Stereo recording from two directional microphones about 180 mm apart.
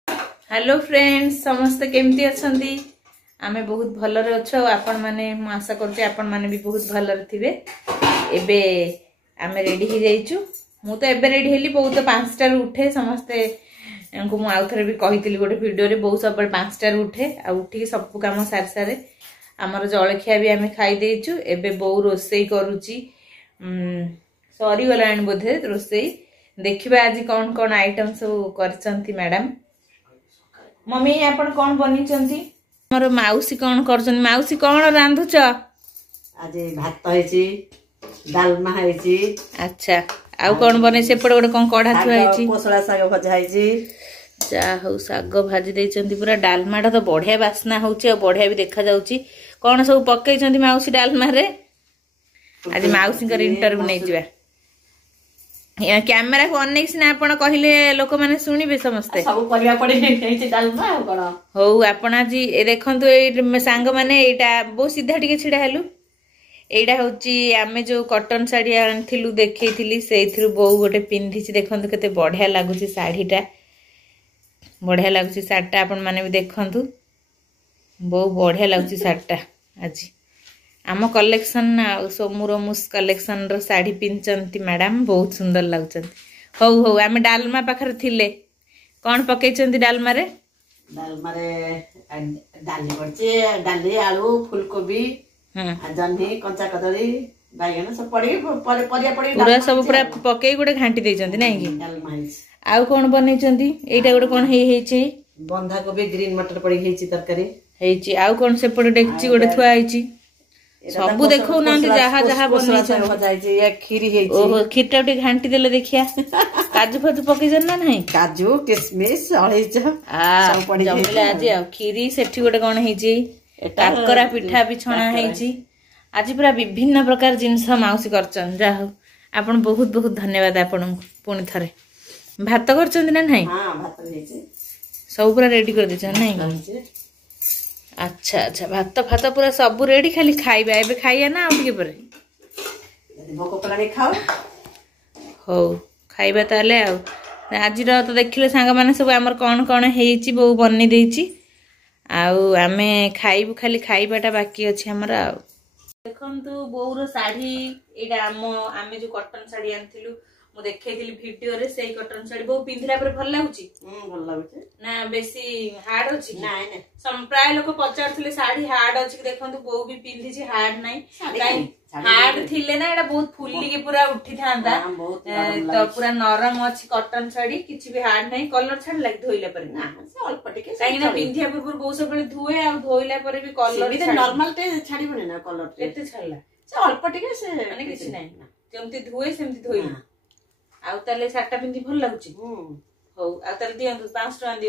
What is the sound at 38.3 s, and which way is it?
Speech, 20° right (ahead or behind).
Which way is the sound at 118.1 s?
55° right (ahead or behind).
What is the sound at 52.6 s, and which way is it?
A woman's voice, 5° right (ahead or behind).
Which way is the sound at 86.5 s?
5° left (ahead or behind).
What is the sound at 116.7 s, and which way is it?
A woman's voice, 5° left (ahead or behind).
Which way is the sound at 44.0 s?
5° left (ahead or behind).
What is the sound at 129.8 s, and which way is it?
A woman's voice, 5° right (ahead or behind).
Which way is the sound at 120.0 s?
5° left (ahead or behind).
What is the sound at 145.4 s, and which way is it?
A woman's voice, centre (ahead or behind).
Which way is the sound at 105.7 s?
55° right (ahead or behind).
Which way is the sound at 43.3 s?
65° right (ahead or behind).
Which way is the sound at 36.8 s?
20° right (ahead or behind).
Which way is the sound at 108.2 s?
5° right (ahead or behind).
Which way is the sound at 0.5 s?
Centre (ahead or behind).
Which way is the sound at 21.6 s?
Centre (ahead or behind).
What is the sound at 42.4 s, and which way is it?
Speech, 55° right (ahead or behind).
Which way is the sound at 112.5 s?
65° right (ahead or behind).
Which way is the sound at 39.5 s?
Centre (ahead or behind).